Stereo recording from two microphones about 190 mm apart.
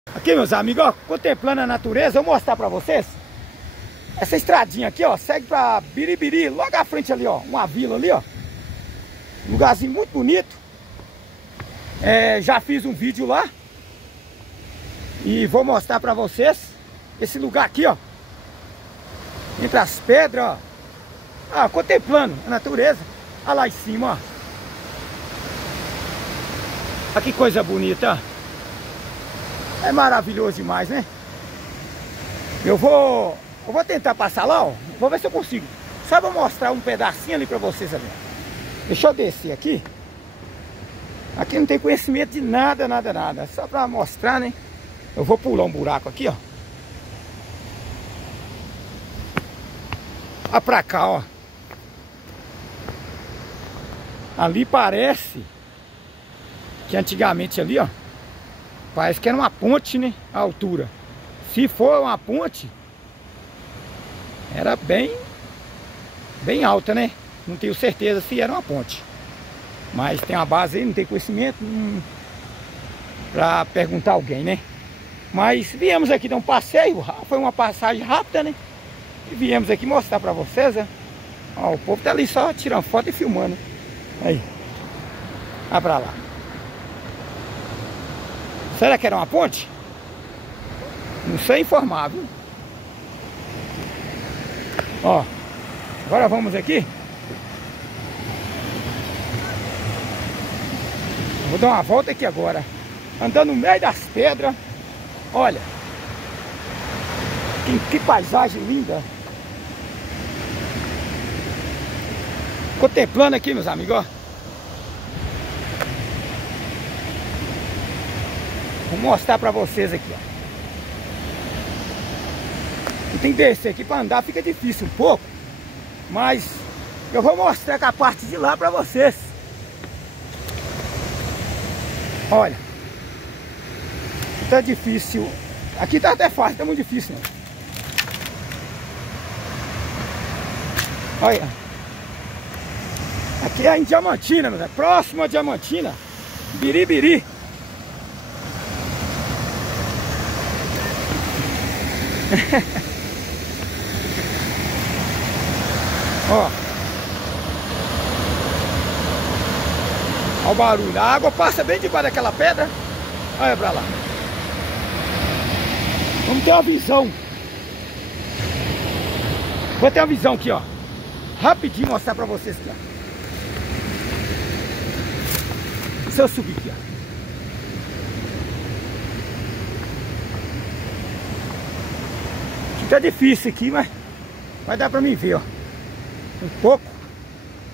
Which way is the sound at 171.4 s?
5° right (ahead or behind).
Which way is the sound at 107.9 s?
15° right (ahead or behind).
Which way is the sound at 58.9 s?
Centre (ahead or behind).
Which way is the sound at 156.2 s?
5° right (ahead or behind).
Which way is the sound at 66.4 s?
5° left (ahead or behind).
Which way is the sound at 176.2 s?
10° right (ahead or behind).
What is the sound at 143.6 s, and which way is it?
Speech, 15° right (ahead or behind).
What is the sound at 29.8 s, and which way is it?
Speech, 15° right (ahead or behind).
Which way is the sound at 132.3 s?
15° right (ahead or behind).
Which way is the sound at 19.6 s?
20° right (ahead or behind).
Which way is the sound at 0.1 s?
5° right (ahead or behind).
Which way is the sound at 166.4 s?
25° left (ahead or behind).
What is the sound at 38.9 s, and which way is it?
Speech, 25° right (ahead or behind).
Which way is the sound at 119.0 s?
5° right (ahead or behind).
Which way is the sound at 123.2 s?
15° right (ahead or behind).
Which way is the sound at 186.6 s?
20° right (ahead or behind).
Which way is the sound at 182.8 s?
5° right (ahead or behind).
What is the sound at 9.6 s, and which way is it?
Speech, 20° right (ahead or behind).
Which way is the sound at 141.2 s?
15° right (ahead or behind).